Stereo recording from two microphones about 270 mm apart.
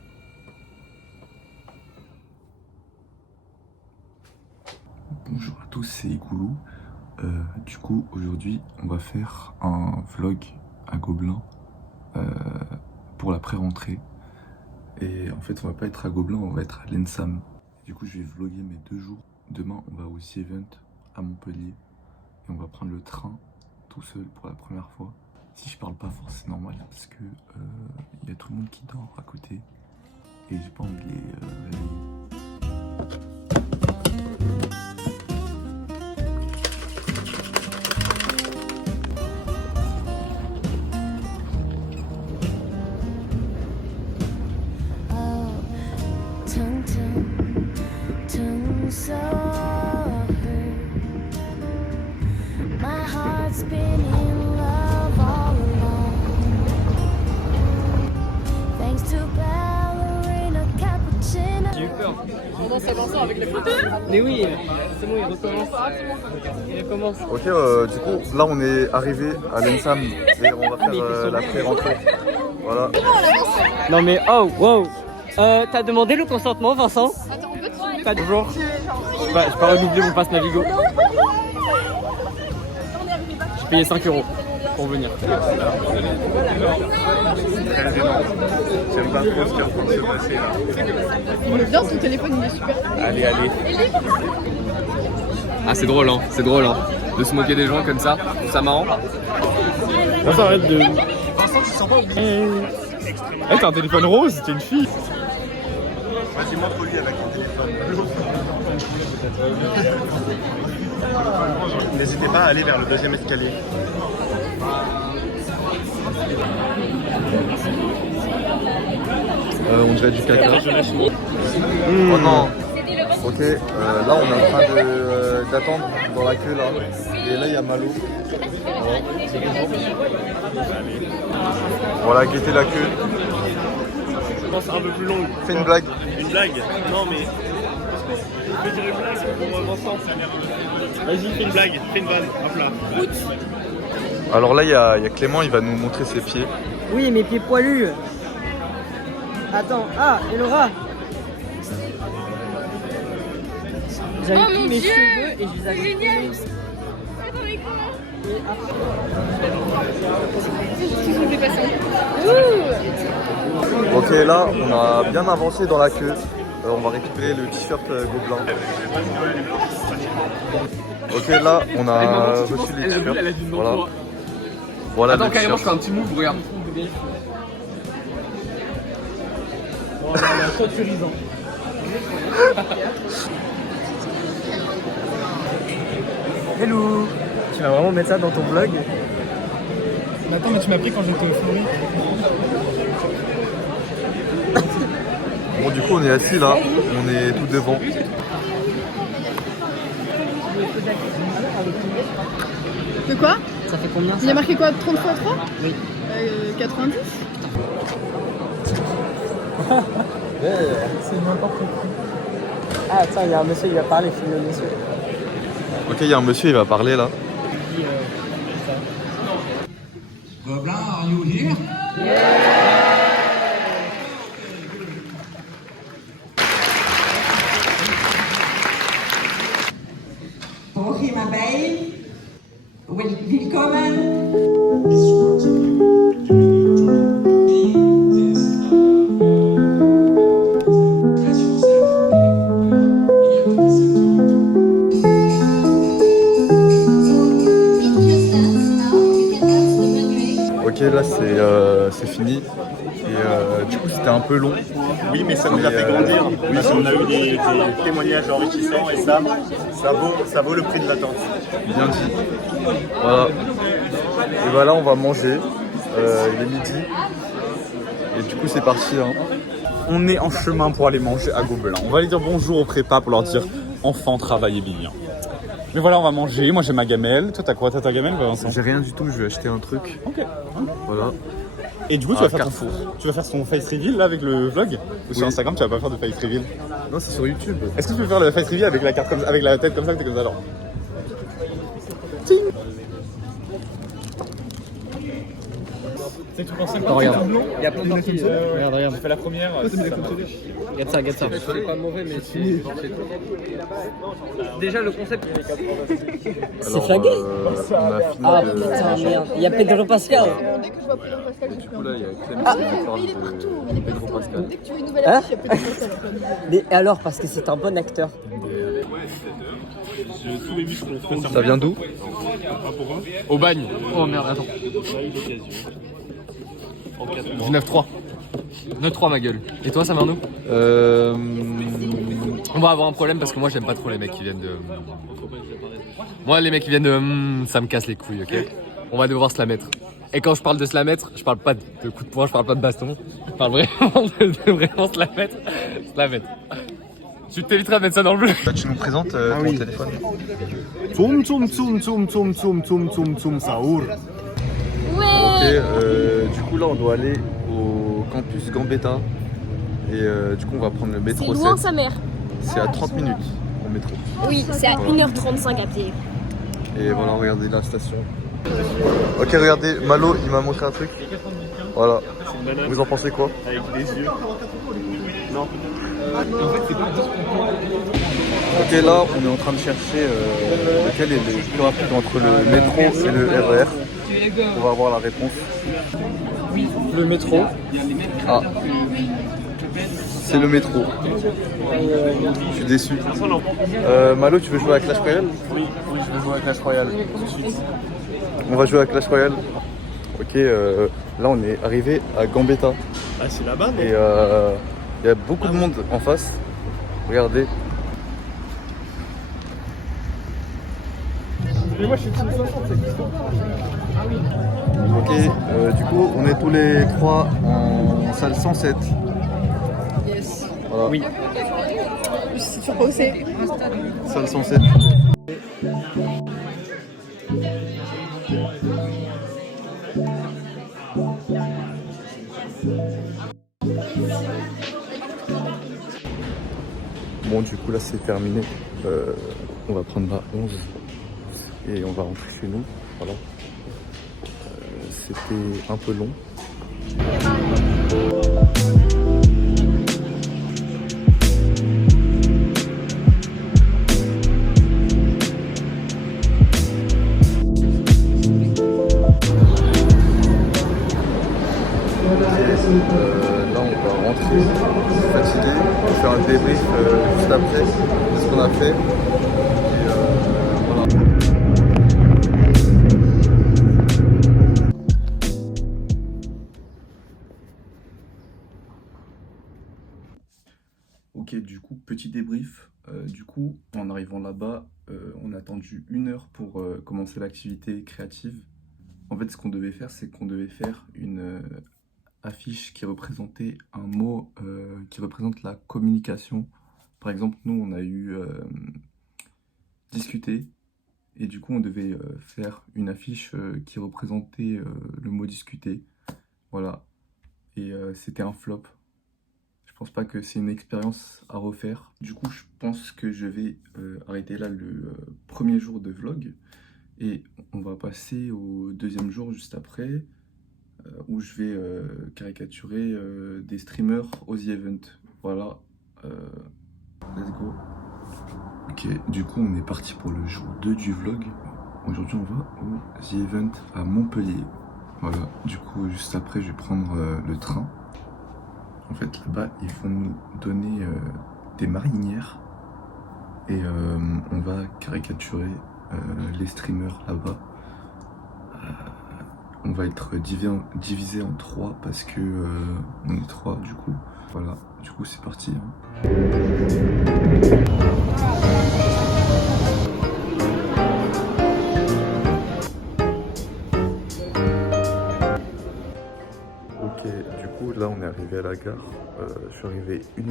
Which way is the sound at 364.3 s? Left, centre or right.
Right.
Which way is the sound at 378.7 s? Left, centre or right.
Centre.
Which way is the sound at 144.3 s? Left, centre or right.
Centre.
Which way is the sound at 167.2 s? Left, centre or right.
Centre.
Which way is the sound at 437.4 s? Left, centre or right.
Centre.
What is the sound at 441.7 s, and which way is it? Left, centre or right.
Speech, centre.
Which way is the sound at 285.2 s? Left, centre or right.
Centre.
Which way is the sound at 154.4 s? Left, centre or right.
Right.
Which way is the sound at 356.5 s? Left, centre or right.
Centre.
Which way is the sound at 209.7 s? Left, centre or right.
Centre.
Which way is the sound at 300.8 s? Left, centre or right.
Right.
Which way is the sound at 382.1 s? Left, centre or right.
Centre.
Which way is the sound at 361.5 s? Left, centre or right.
Centre.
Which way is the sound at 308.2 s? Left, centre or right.
Centre.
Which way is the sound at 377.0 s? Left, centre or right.
Right.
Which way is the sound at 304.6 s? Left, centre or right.
Centre.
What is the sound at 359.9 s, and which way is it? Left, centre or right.
Speech, centre.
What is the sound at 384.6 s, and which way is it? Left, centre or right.
Speech, centre.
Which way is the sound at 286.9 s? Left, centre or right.
Centre.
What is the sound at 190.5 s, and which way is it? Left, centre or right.
Speech, right.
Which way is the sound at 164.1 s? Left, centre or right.
Centre.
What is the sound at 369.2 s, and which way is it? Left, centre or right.
A man's voice, centre.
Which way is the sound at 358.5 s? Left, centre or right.
Centre.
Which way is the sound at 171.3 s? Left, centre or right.
Centre.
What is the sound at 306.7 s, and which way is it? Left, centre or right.
Speech, right.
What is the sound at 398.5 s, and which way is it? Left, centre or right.
Speech, centre.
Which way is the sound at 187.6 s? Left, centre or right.
Centre.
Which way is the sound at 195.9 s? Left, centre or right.
Centre.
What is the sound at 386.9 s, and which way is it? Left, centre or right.
Speech, right.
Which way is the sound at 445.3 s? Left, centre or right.
Centre.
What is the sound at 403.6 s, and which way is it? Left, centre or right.
Speech, left.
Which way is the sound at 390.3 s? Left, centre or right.
Centre.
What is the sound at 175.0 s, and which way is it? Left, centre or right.
Speech, centre.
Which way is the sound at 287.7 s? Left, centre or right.
Centre.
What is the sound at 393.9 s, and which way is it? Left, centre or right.
Speech, centre.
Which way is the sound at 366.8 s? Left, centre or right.
Centre.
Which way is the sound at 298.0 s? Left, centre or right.
Left.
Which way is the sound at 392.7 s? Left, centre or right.
Centre.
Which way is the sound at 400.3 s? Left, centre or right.
Centre.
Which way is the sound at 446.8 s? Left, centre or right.
Centre.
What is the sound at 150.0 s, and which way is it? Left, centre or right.
Speech, right.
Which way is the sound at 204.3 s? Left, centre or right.
Right.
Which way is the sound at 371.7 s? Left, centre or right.
Centre.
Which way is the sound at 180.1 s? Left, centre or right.
Centre.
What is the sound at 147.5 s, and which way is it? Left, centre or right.
A man's voice, centre.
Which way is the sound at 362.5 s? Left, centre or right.
Centre.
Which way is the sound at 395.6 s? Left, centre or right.
Centre.